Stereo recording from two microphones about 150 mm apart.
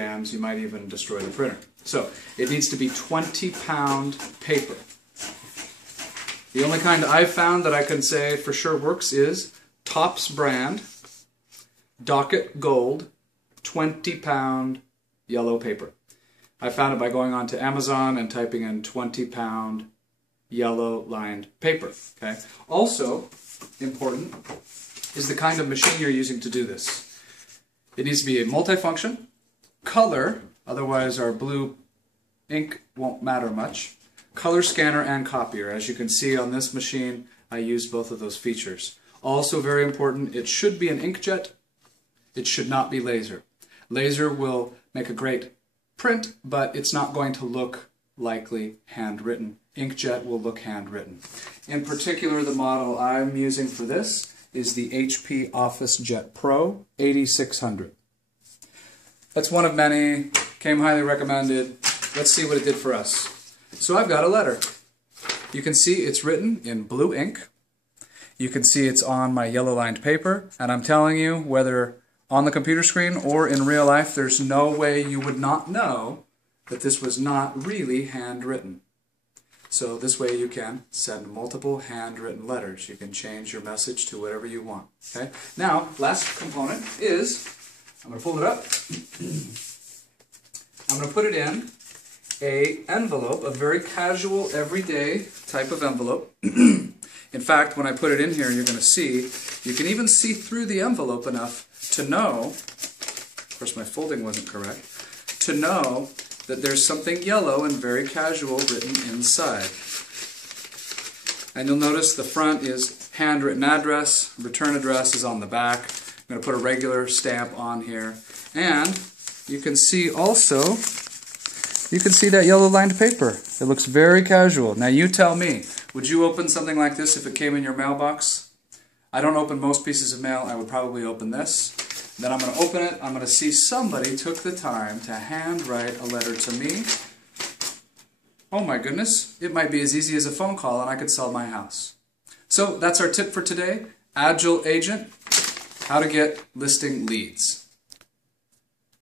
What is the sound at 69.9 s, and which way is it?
Speech, 5° right (ahead or behind).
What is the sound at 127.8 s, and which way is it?
Speech, 5° left (ahead or behind).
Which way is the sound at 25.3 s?
10° left (ahead or behind).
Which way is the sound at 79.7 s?
5° right (ahead or behind).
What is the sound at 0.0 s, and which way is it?
Speech, 5° left (ahead or behind).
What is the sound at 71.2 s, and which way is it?
Speech, 5° right (ahead or behind).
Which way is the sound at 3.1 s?
5° left (ahead or behind).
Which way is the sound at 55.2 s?
75° left (ahead or behind).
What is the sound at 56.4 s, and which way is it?
Speech, 40° left (ahead or behind).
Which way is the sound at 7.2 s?
5° left (ahead or behind).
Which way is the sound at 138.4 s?
5° left (ahead or behind).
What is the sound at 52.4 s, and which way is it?
Speech, 10° left (ahead or behind).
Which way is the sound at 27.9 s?
5° left (ahead or behind).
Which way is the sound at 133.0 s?
Centre (ahead or behind).